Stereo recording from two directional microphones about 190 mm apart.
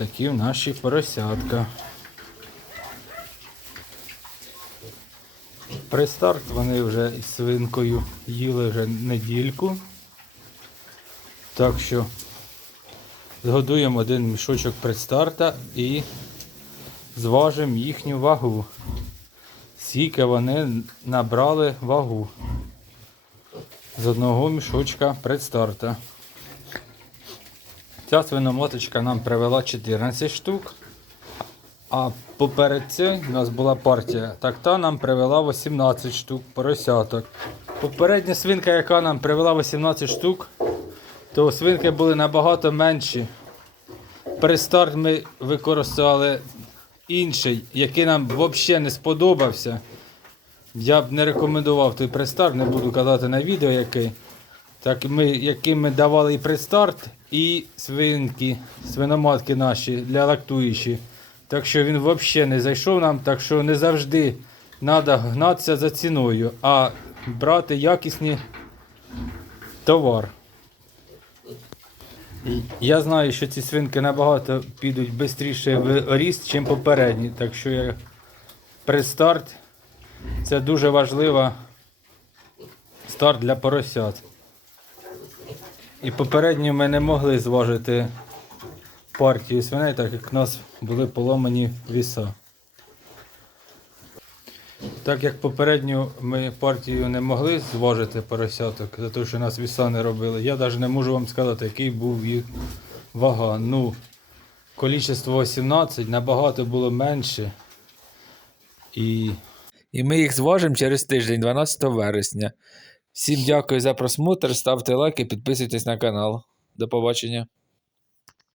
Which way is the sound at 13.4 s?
20° left (ahead or behind).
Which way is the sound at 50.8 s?
20° left (ahead or behind).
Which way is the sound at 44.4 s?
20° left (ahead or behind).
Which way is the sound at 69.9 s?
15° left (ahead or behind).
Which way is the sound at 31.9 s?
15° left (ahead or behind).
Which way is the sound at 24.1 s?
15° left (ahead or behind).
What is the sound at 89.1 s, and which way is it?
Speech, 10° left (ahead or behind).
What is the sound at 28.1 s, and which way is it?
Speech, 10° left (ahead or behind).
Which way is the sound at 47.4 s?
20° left (ahead or behind).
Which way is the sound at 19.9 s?
15° left (ahead or behind).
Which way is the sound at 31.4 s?
15° left (ahead or behind).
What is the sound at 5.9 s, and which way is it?
Speech, 15° left (ahead or behind).